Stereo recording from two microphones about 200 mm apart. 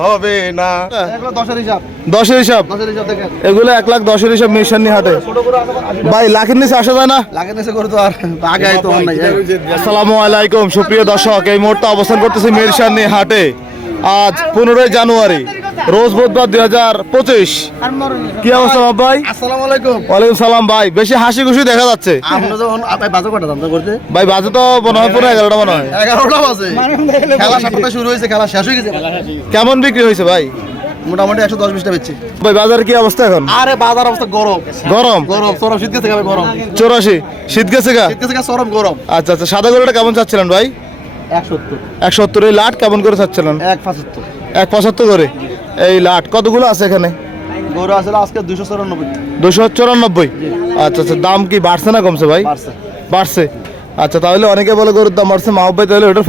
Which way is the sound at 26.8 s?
35° left (ahead or behind).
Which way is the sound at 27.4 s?
Centre (ahead or behind).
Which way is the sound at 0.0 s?
5° left (ahead or behind).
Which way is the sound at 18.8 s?
10° left (ahead or behind).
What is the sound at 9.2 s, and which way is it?
A man's voice, 55° right (ahead or behind).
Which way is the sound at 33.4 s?
5° left (ahead or behind).